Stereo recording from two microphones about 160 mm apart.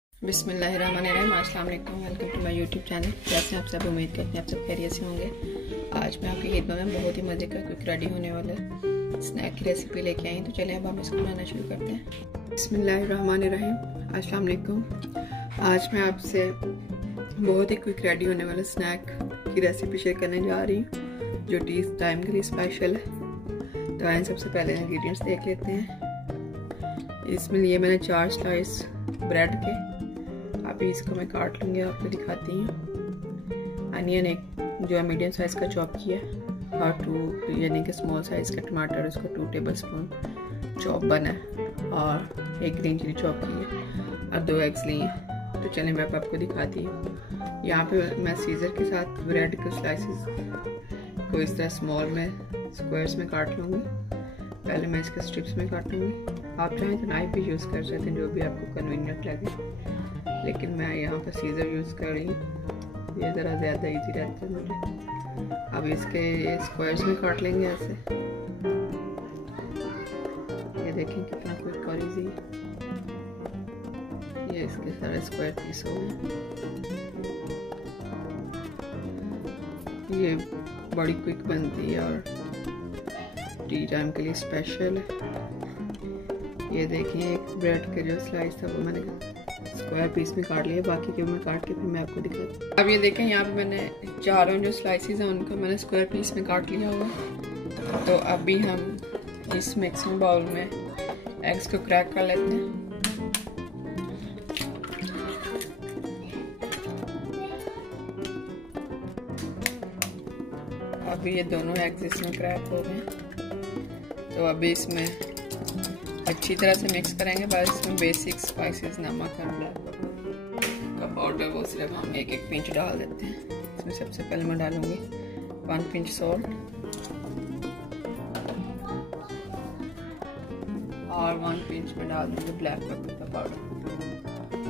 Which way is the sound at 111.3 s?
80° left.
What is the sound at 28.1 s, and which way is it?
Speech, 90° left.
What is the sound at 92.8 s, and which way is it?
Speech, 90° left.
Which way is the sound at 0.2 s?
65° left (ahead or behind).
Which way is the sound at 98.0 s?
90° left.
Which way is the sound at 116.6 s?
75° left (ahead or behind).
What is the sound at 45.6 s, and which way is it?
Speech, 80° left.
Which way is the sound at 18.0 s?
90° left.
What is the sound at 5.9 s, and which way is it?
A woman's voice, 75° left (ahead or behind).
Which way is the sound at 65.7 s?
90° left.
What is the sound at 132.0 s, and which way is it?
Speech, 70° left (ahead or behind).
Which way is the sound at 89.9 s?
70° left (ahead or behind).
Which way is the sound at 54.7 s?
90° left.